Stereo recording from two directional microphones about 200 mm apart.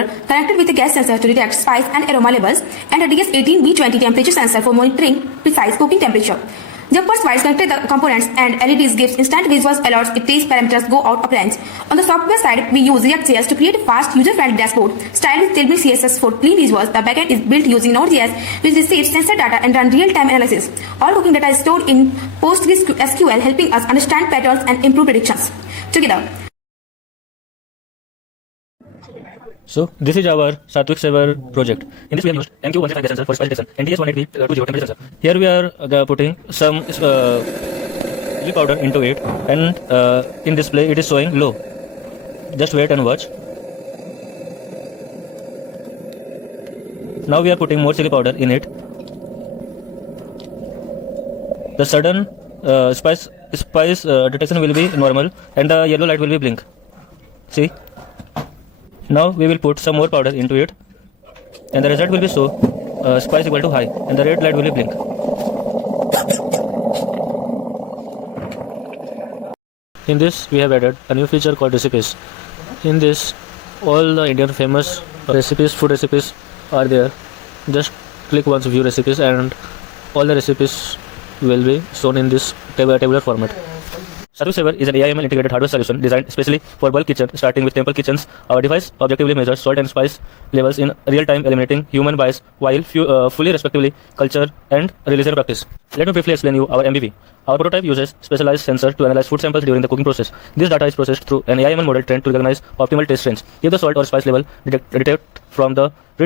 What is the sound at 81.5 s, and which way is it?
Speech, 45° left (ahead or behind).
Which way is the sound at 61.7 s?
40° left (ahead or behind).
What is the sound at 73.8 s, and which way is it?
Speech, 40° left (ahead or behind).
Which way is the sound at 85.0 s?
40° left (ahead or behind).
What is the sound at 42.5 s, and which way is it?
A man's voice, 35° left (ahead or behind).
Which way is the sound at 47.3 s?
35° left (ahead or behind).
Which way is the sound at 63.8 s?
45° left (ahead or behind).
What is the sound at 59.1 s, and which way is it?
A man's voice, 40° left (ahead or behind).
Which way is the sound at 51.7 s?
35° left (ahead or behind).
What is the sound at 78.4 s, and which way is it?
Speech, 35° left (ahead or behind).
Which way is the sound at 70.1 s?
40° left (ahead or behind).